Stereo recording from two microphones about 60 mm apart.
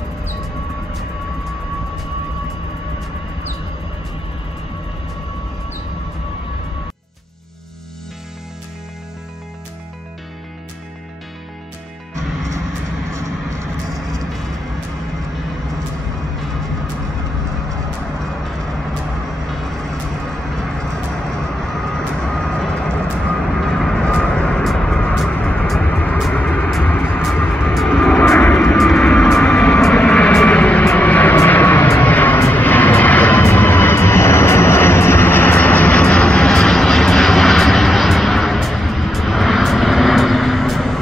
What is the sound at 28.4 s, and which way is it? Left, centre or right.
Vehicle, left.